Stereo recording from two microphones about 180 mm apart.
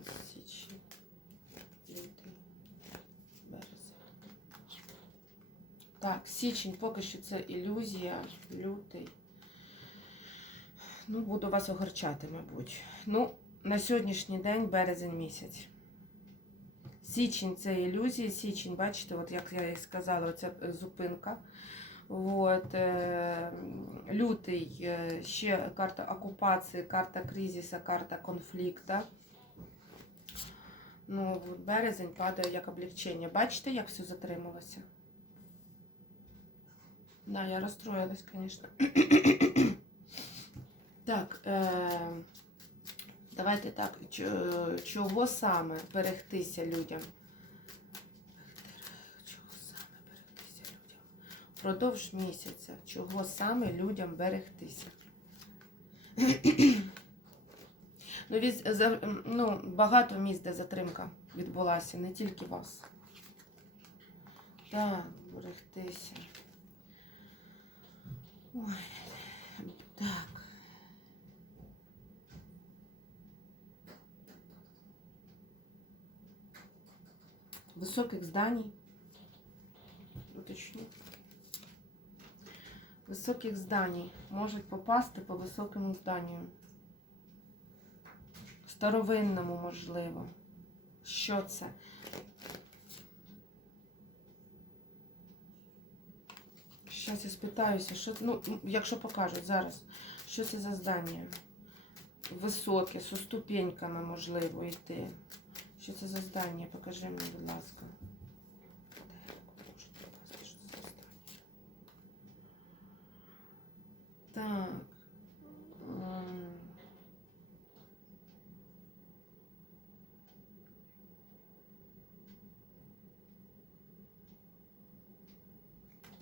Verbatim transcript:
січень, лютий, березень. Так, січень, поки що це ілюзія, лютий. Ну, буду вас огорчати, мабуть. Ну, на сьогоднішній день березень місяць. Січень це ілюзія, січень, бачите, от як я і сказала, оця зупинка. От, е, лютий, е, ще карта окупації, карта кризису, карта конфлікту. Ну, березень падає як облегчення. Бачите, як все затрималося? Да, я розстроїлась, звісно. Так, е, давайте так, чого саме берегтися людям? Чого саме берегтися людям? Впродовж місяця, чого саме людям берегтися? Ну, від, ну, багато місць, де затримка відбулася, не тільки вас. Так, берегтися. Ой, так. Високих зданій. Уточню. Високих зданій. Можуть попасти по високому зданню. Старовинному, можливо. Що це? Щас я спитаюся, що, ну, якщо покажуть зараз, що це за здання? Високе, зі ступеньками, можливо, йти. Що це за здання? Покажи мені, будь ласка. Так.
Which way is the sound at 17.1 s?
40° left (ahead or behind).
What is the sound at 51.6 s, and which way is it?
Speech, 45° left (ahead or behind).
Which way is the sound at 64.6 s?
35° left (ahead or behind).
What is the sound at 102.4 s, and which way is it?
Speech, 35° left (ahead or behind).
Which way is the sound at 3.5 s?
40° left (ahead or behind).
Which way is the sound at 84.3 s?
30° left (ahead or behind).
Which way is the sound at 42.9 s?
40° left (ahead or behind).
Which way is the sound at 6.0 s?
35° left (ahead or behind).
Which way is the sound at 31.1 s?
45° left (ahead or behind).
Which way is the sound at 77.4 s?
30° left (ahead or behind).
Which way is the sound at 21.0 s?
40° left (ahead or behind).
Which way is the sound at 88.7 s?
35° left (ahead or behind).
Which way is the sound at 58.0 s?
40° left (ahead or behind).